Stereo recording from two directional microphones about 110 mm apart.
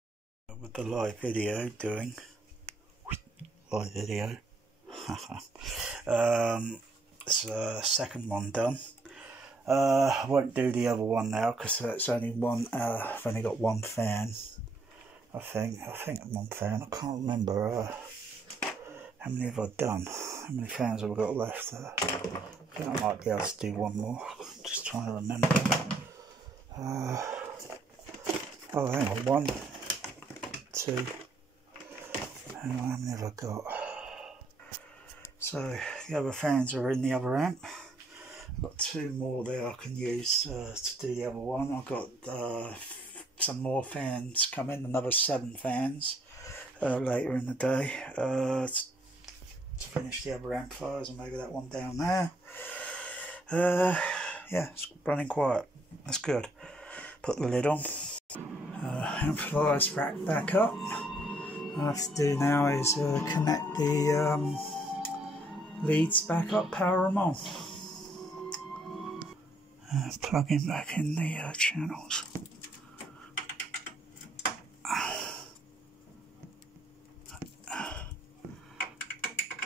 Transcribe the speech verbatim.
With the live video doing live video um, it's the second one done. uh, I won't do the other one now because it's only one. uh, I've only got one fan, I think I think one fan, I can't remember. Uh, how many have I done? How many fans have I got left? uh, I think I might be able to do one more. I'm just trying to remember. uh, oh hang on, one two, hang on, how many have I got? So the other fans are in the other amp. I've got two more there I can use uh, to do the other one. I've got uh, some more fans coming, another seven fans uh, later in the day uh, to, to finish the other amplifiers, and maybe that one down there. Uh, yeah, it's running quiet, that's good. Put the lid on. Uh, amplifiers racked back up. What I have to do now is uh, connect the um, leads back up, power them on. Uh, plugging back in the uh, channels.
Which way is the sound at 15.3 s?
20° right (ahead or behind).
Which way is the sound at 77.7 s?
10° left (ahead or behind).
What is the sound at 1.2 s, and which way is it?
Speech, 10° left (ahead or behind).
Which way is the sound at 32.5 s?
20° right (ahead or behind).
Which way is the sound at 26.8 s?
30° right (ahead or behind).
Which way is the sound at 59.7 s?
15° left (ahead or behind).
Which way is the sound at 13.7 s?
25° left (ahead or behind).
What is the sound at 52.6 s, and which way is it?
Gasp, 15° left (ahead or behind).